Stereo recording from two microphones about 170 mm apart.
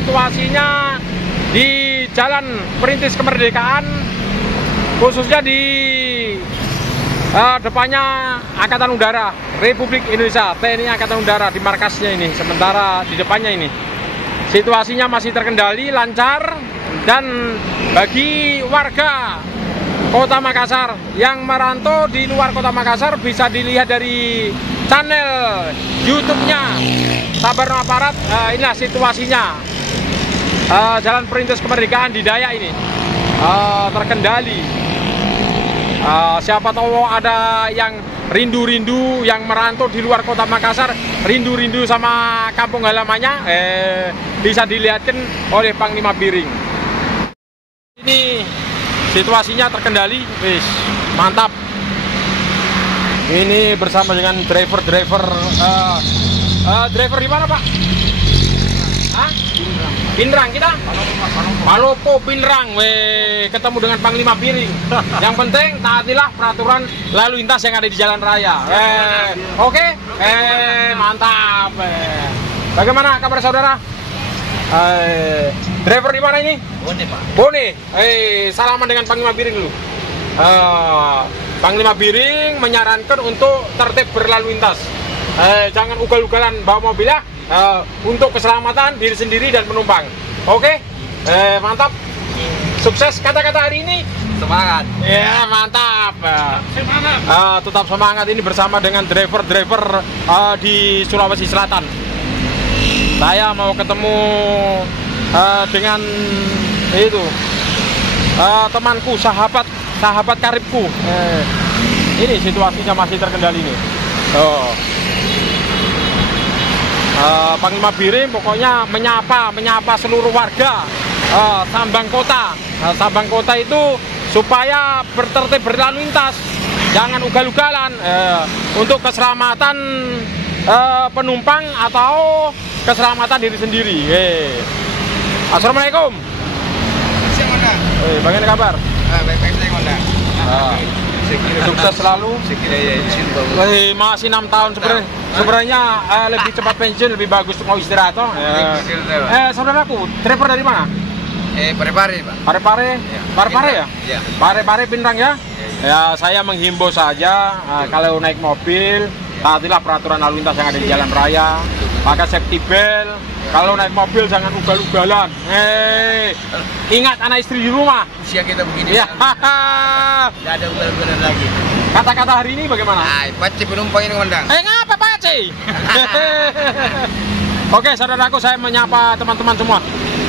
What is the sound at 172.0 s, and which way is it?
Speech, 20° right (ahead or behind).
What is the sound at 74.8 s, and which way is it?
Speech, 20° right (ahead or behind).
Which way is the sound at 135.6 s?
15° right (ahead or behind).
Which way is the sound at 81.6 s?
20° right (ahead or behind).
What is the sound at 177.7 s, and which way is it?
Speech, 20° right (ahead or behind).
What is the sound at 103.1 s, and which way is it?
Speech, 15° right (ahead or behind).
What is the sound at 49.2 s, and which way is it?
Speech, 15° right (ahead or behind).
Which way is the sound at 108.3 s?
15° right (ahead or behind).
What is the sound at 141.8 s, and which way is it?
Speech, 15° right (ahead or behind).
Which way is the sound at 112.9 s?
10° right (ahead or behind).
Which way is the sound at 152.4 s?
25° right (ahead or behind).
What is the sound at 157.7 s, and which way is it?
Speech, 15° right (ahead or behind).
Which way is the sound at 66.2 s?
25° right (ahead or behind).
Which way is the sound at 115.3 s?
65° left (ahead or behind).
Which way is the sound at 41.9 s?
Centre (ahead or behind).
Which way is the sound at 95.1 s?
25° right (ahead or behind).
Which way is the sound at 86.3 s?
20° right (ahead or behind).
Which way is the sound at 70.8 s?
20° right (ahead or behind).